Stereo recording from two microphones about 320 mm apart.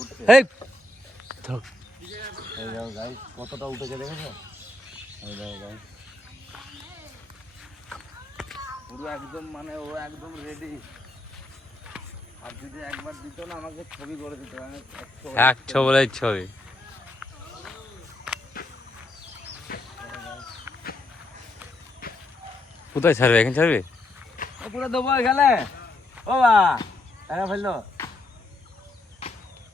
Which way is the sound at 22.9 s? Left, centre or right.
Centre.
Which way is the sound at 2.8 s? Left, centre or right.
Centre.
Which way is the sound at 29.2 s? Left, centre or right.
Centre.